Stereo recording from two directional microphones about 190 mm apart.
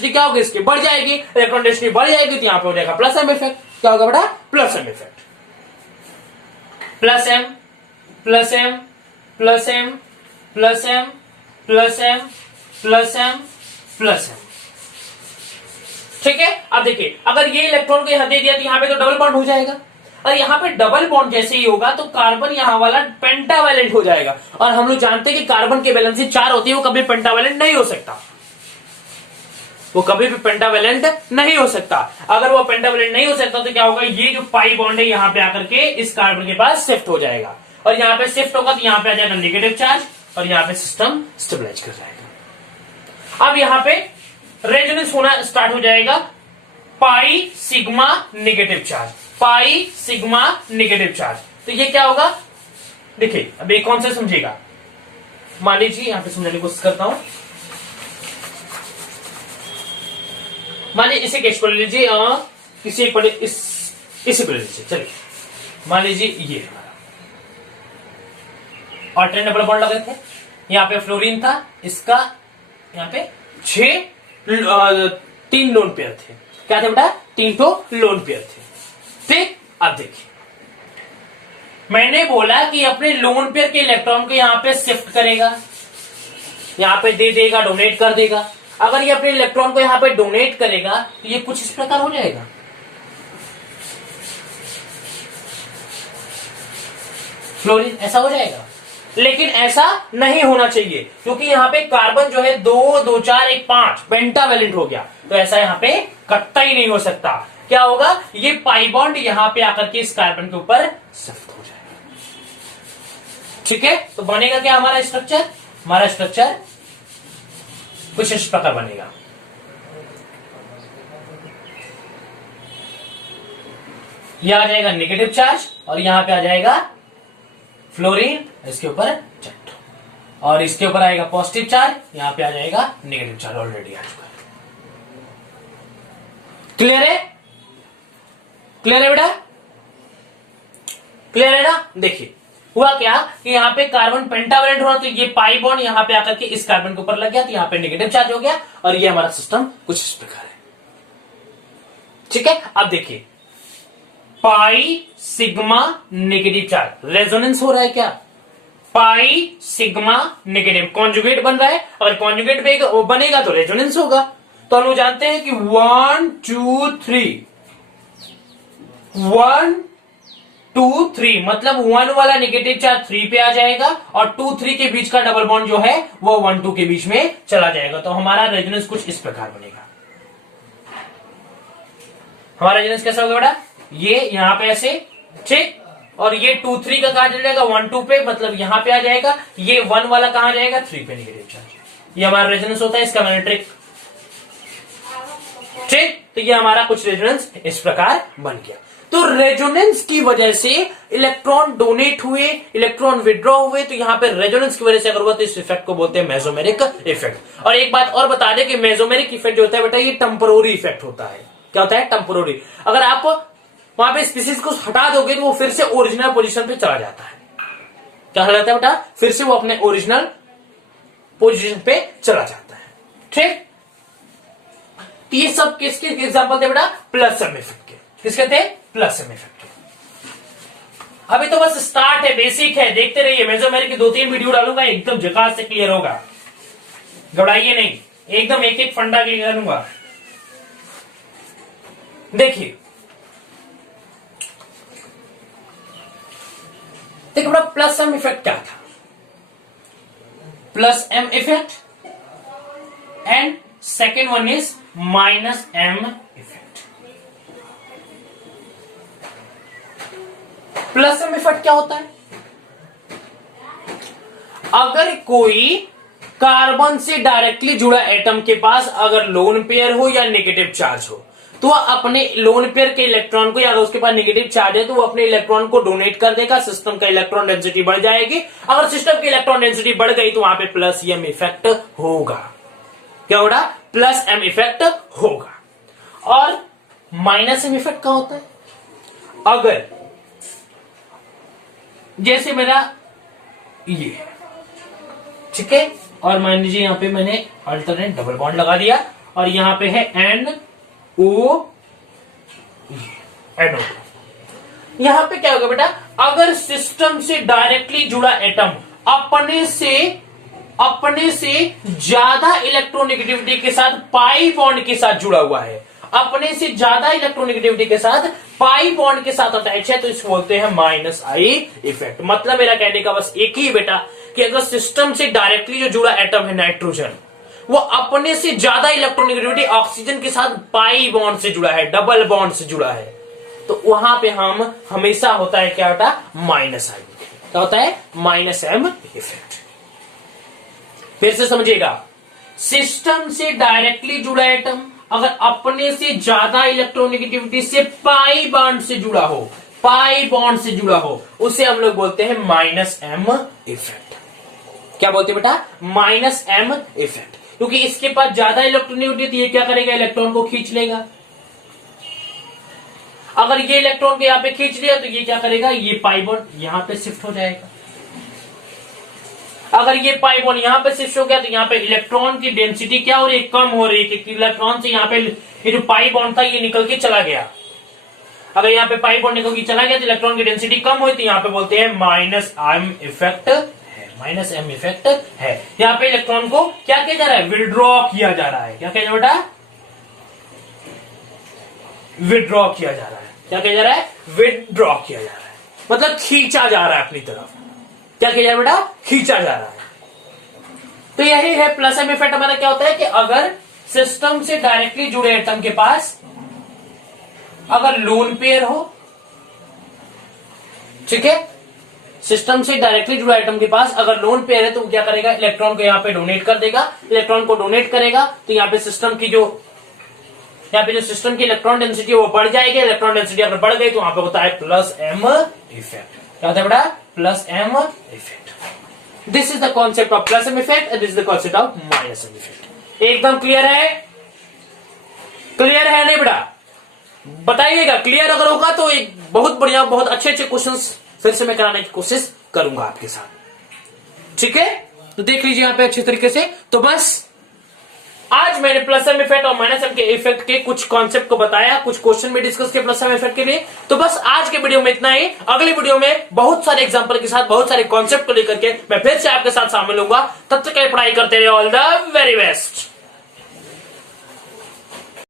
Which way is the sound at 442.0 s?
15° right (ahead or behind).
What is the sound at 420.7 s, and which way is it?
A woman's voice, 5° right (ahead or behind).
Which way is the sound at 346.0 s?
Centre (ahead or behind).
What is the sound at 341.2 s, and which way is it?
Speech, 15° right (ahead or behind).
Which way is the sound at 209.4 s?
15° right (ahead or behind).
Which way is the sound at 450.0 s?
Centre (ahead or behind).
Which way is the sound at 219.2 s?
20° right (ahead or behind).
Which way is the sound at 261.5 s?
15° right (ahead or behind).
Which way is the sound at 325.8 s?
Centre (ahead or behind).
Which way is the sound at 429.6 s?
20° right (ahead or behind).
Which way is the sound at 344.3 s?
Centre (ahead or behind).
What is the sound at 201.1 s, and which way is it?
Speech, 10° right (ahead or behind).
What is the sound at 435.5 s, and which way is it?
A woman's voice, 15° right (ahead or behind).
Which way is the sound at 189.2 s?
Centre (ahead or behind).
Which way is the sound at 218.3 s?
Centre (ahead or behind).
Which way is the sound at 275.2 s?
10° right (ahead or behind).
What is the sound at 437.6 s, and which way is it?
A woman's voice, 10° right (ahead or behind).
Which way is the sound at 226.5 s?
Centre (ahead or behind).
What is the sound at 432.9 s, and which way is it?
A woman's voice, 15° right (ahead or behind).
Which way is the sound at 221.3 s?
10° right (ahead or behind).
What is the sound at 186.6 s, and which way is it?
Speech, centre (ahead or behind).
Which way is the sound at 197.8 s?
10° right (ahead or behind).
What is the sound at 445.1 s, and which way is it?
Speech, 60° right (ahead or behind).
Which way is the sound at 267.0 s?
15° right (ahead or behind).